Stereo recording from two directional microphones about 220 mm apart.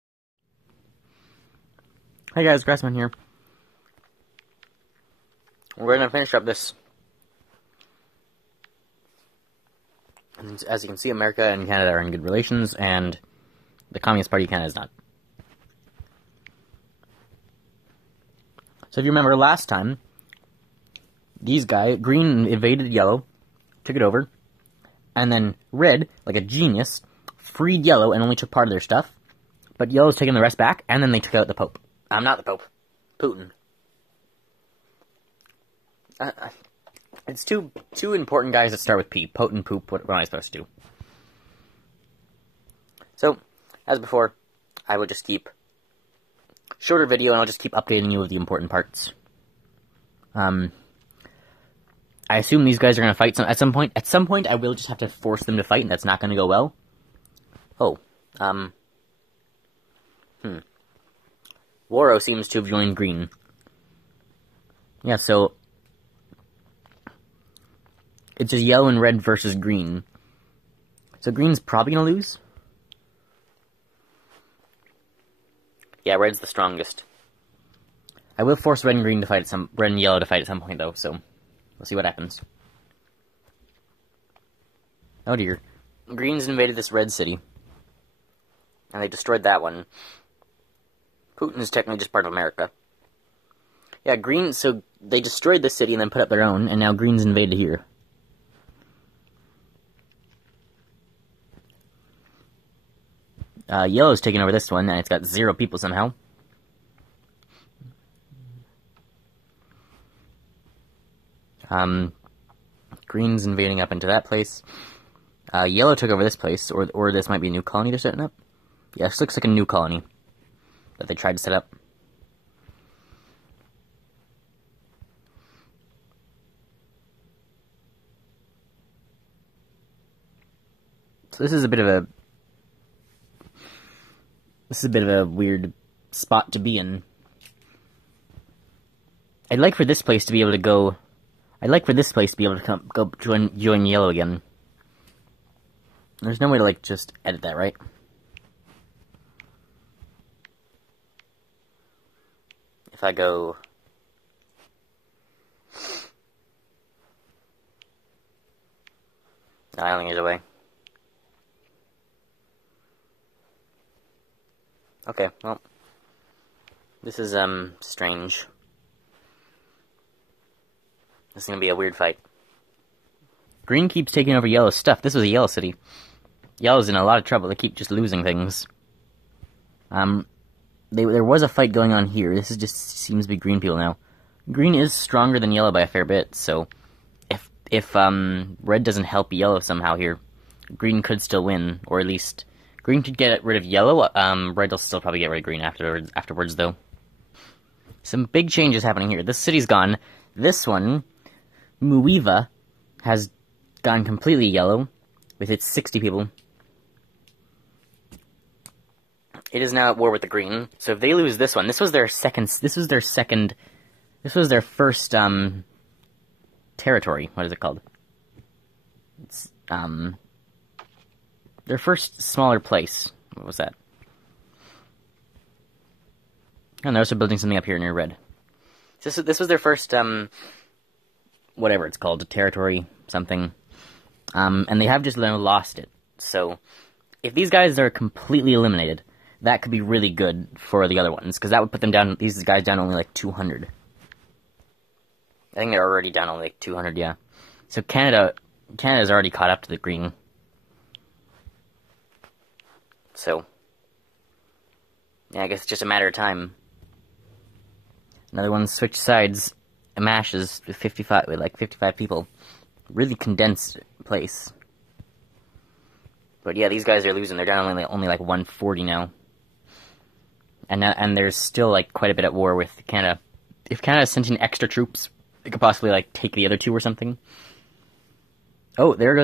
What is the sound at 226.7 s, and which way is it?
Speech, 5° right (ahead or behind).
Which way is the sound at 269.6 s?
5° right (ahead or behind).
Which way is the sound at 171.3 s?
10° right (ahead or behind).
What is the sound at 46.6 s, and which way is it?
Speech, 15° right (ahead or behind).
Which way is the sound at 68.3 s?
10° right (ahead or behind).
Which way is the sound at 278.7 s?
10° right (ahead or behind).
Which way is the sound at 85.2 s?
15° right (ahead or behind).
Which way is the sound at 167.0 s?
15° right (ahead or behind).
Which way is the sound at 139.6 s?
10° right (ahead or behind).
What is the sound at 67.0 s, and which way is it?
Biting, centre (ahead or behind).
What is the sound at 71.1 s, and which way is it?
Speech, 15° right (ahead or behind).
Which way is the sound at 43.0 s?
15° right (ahead or behind).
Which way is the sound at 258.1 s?
15° right (ahead or behind).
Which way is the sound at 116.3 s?
15° right (ahead or behind).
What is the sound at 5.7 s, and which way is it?
Speech, 15° right (ahead or behind).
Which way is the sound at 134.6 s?
15° right (ahead or behind).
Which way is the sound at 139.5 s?
10° right (ahead or behind).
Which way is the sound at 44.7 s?
15° right (ahead or behind).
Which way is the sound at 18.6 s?
15° right (ahead or behind).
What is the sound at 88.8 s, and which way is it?
Speech, 10° right (ahead or behind).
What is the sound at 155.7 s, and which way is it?
Sneeze, 10° right (ahead or behind).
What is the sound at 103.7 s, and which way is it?
Speech, 10° right (ahead or behind).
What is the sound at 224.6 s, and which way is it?
Sniff, 5° right (ahead or behind).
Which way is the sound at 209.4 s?
10° right (ahead or behind).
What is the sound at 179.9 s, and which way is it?
Speech, 10° right (ahead or behind).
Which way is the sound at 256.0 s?
10° right (ahead or behind).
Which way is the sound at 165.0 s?
15° right (ahead or behind).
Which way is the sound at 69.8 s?
10° right (ahead or behind).